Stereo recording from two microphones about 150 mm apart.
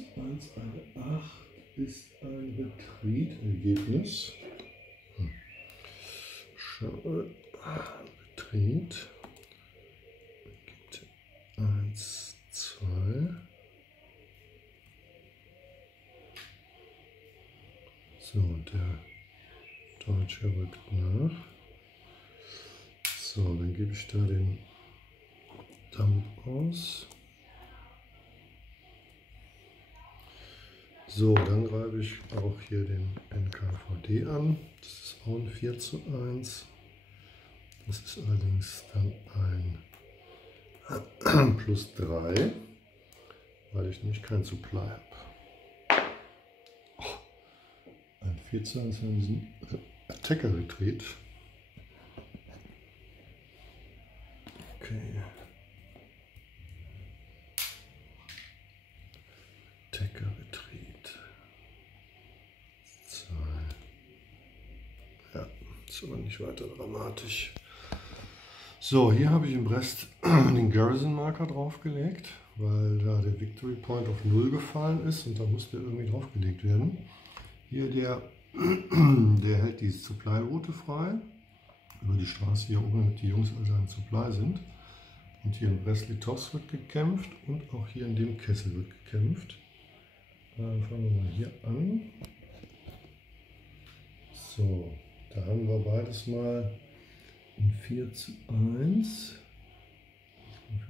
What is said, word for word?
eins bei acht ist ein Retreat-Ergebnis. Schau, Retreat. eins, zwei. So, der Deutsche rückt nach. So, dann gebe ich da den Dump aus. So, dann greife ich auch hier den N K V D an. Das ist auch ein vier zu eins. Das ist allerdings dann ein plus drei, weil ich nämlich kein Supply habe. Oh, ein vier zu eins in diesem Attacker Retreat. Okay. Attacker Retreat. zwei. Ja, ist aber nicht weiter dramatisch. So, hier habe ich in Brest den Garrison-Marker draufgelegt, weil da der Victory Point auf null gefallen ist und da musste irgendwie draufgelegt werden. Hier der, der hält die Supply-Route frei, über die Straße hier oben, damit die Jungs also am Supply sind. Und hier in Brest-Litovsk wird gekämpft und auch hier in dem Kessel wird gekämpft. Dann fangen wir mal hier an. So, da haben wir beides mal ein vier zu eins.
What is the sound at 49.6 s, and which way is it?
Music, 50° right (ahead or behind).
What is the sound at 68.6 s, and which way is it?
Speech, 5° right (ahead or behind).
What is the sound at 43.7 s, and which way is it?
Speech, 5° right (ahead or behind).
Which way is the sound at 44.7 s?
25° right (ahead or behind).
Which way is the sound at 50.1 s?
25° right (ahead or behind).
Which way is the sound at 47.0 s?
10° right (ahead or behind).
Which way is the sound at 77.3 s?
20° right (ahead or behind).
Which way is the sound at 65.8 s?
5° right (ahead or behind).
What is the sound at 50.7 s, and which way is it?
Speech, 10° right (ahead or behind).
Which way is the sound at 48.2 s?
60° right (ahead or behind).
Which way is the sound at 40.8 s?
20° left (ahead or behind).